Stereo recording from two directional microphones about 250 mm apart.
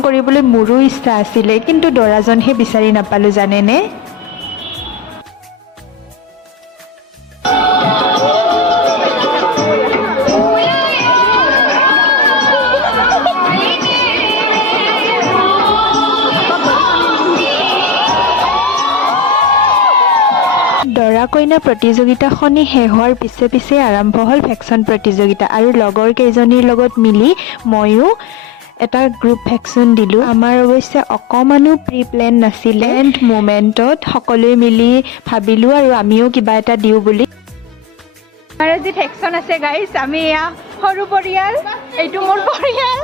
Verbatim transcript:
কৰিবলৈ মোৰো ইচ্ছা আছিলে, কিন্তু দৰাজনহে বিচাৰি নাপালোঁ জানেনে। দৰা কইনা প্ৰতিযোগিতাখনি শেষ হোৱাৰ পিছে পিছে আৰম্ভ হ'ল ভেকচন প্ৰতিযোগিতা আৰু লগৰ কেইজনীৰ লগত মিলি ময়ো এটা গ্ৰুপ ভেকচন দিলোঁ। আমাৰ অৱশ্যে অকণমানো প্ৰি প্লেন নাছিলে, এণ্ড মোমেণ্টত সকলোৱে মিলি ভাবিলোঁ আৰু আমিও কিবা এটা দিওঁ বুলি। আমাৰ আজি ভেকচন আছে গাইজ, আমি এয়া সৰু পৰিয়াল, এইটো মোৰ পৰিয়াল।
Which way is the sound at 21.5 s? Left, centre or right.
Left.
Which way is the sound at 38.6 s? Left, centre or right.
Centre.